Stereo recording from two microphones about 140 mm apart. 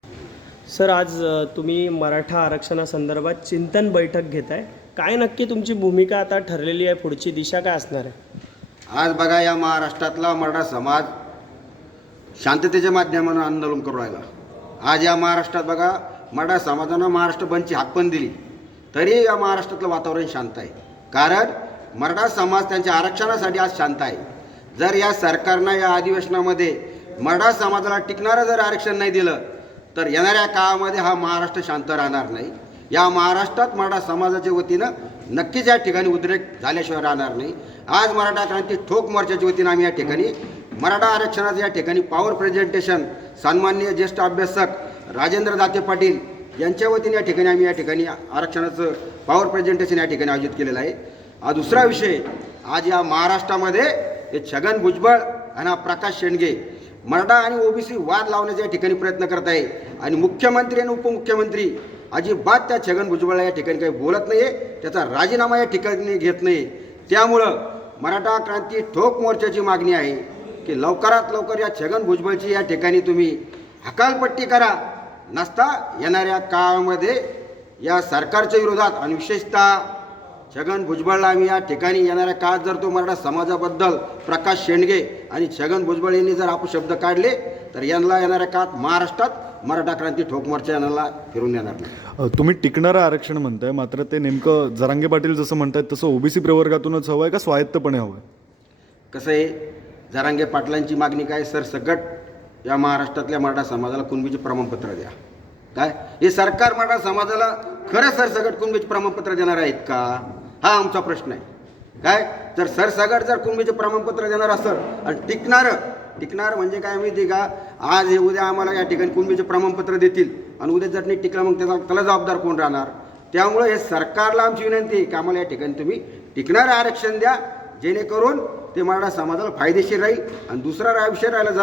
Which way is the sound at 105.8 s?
Centre (ahead or behind).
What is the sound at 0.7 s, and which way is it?
A man's voice, 25° left (ahead or behind).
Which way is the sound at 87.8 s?
Centre (ahead or behind).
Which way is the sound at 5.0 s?
50° left (ahead or behind).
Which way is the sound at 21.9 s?
Centre (ahead or behind).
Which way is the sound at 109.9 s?
Centre (ahead or behind).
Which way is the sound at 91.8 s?
25° right (ahead or behind).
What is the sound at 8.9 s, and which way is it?
A man's voice, centre (ahead or behind).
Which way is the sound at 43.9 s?
5° right (ahead or behind).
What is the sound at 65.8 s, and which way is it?
A man's voice, centre (ahead or behind).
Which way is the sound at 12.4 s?
Centre (ahead or behind).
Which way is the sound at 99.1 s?
Centre (ahead or behind).